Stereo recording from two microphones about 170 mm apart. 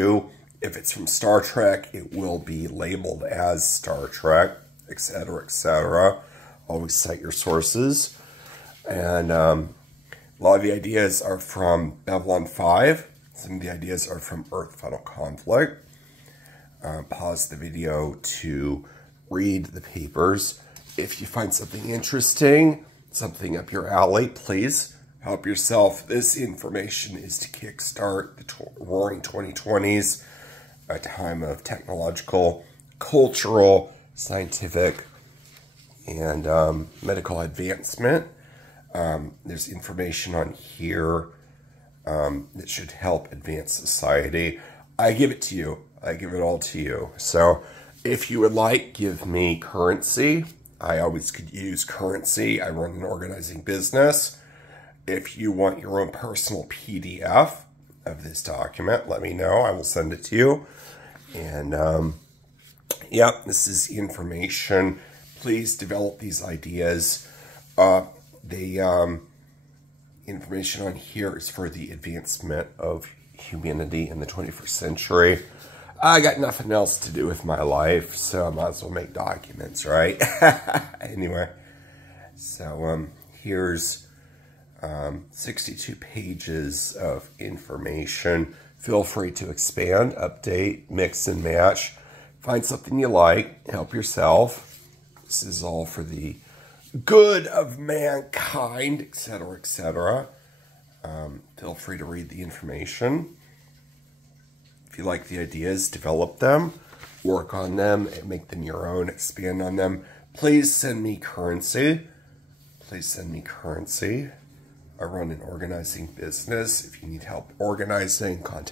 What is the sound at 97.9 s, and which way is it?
Speech, 20° left (ahead or behind).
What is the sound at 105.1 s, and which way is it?
Speech, centre (ahead or behind).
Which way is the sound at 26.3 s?
15° left (ahead or behind).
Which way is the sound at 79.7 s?
15° left (ahead or behind).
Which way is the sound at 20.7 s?
30° right (ahead or behind).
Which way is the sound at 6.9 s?
20° right (ahead or behind).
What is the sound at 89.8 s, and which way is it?
Speech, 35° right (ahead or behind).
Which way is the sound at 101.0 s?
25° left (ahead or behind).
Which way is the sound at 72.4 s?
5° right (ahead or behind).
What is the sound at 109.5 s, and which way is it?
Speech, 20° left (ahead or behind).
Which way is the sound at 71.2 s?
20° left (ahead or behind).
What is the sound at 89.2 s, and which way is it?
Speech, 15° right (ahead or behind).